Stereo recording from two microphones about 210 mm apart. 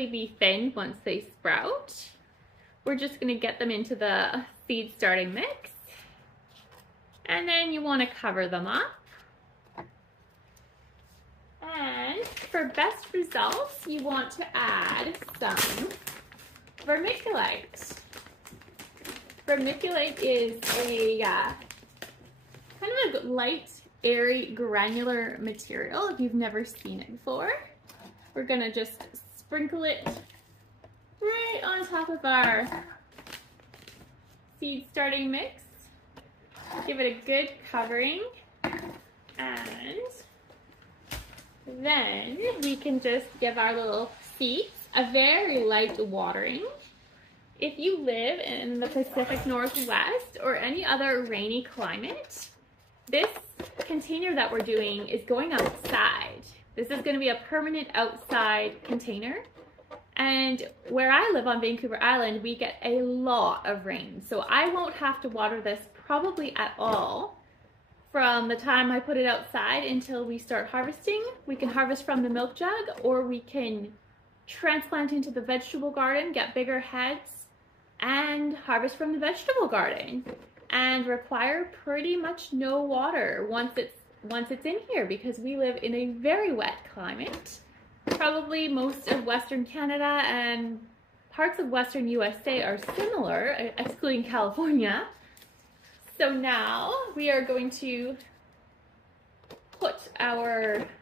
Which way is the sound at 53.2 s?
10° left (ahead or behind).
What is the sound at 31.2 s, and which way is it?
A child's voice, 20° right (ahead or behind).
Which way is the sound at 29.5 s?
20° right (ahead or behind).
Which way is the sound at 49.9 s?
10° right (ahead or behind).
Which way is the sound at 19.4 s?
15° right (ahead or behind).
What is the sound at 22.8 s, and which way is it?
A woman's voice, 15° right (ahead or behind).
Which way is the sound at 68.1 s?
5° right (ahead or behind).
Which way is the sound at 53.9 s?
10° right (ahead or behind).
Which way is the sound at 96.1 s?
10° right (ahead or behind).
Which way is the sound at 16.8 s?
15° right (ahead or behind).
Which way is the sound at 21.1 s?
10° right (ahead or behind).